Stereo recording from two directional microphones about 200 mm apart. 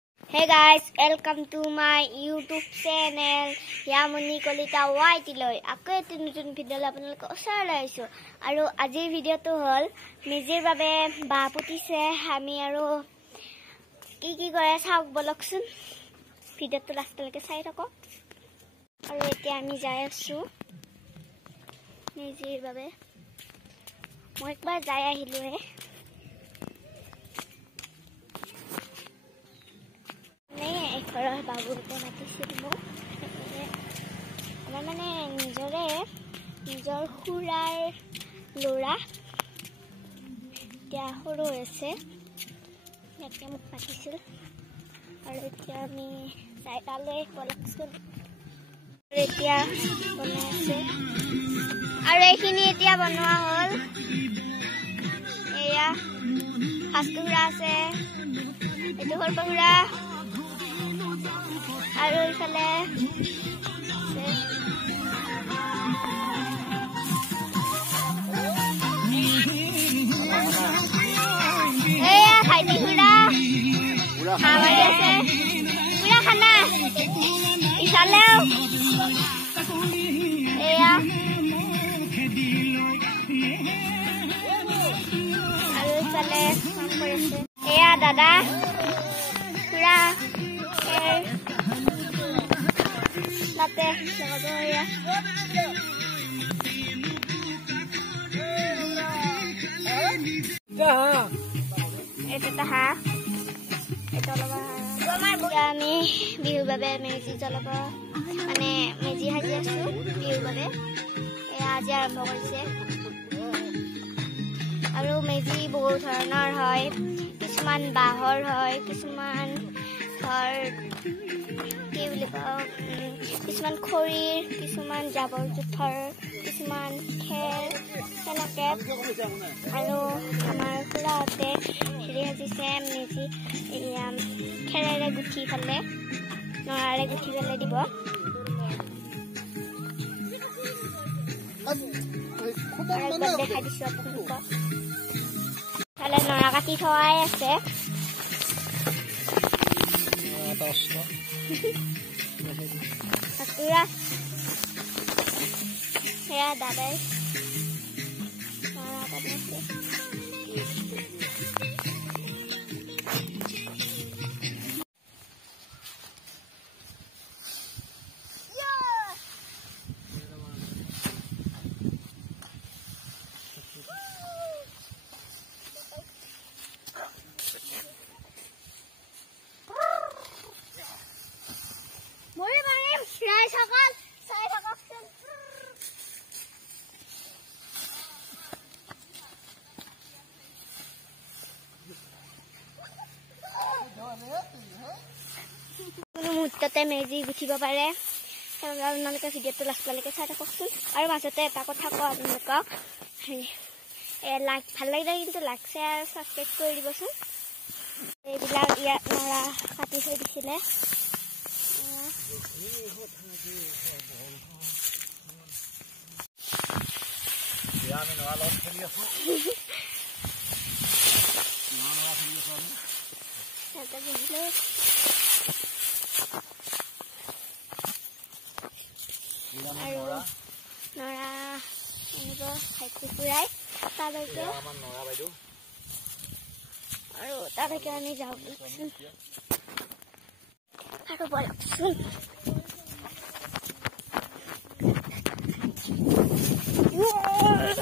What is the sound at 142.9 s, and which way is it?
Speech, centre (ahead or behind).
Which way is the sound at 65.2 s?
Centre (ahead or behind).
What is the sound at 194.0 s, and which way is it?
Snake, 15° right (ahead or behind).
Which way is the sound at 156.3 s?
Centre (ahead or behind).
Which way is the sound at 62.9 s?
40° right (ahead or behind).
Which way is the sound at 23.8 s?
10° left (ahead or behind).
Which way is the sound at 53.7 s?
60° right (ahead or behind).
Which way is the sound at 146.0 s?
5° right (ahead or behind).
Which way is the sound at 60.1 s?
20° right (ahead or behind).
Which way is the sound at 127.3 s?
Centre (ahead or behind).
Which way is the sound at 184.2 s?
30° left (ahead or behind).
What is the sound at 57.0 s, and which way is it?
Speech, 60° right (ahead or behind).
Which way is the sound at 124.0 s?
5° left (ahead or behind).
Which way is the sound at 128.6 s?
Centre (ahead or behind).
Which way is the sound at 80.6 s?
5° left (ahead or behind).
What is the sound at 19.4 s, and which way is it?
Speech, centre (ahead or behind).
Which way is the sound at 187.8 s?
10° right (ahead or behind).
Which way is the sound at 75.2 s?
50° right (ahead or behind).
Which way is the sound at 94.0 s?
60° right (ahead or behind).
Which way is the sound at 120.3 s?
5° left (ahead or behind).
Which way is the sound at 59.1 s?
Centre (ahead or behind).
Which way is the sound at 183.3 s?
40° left (ahead or behind).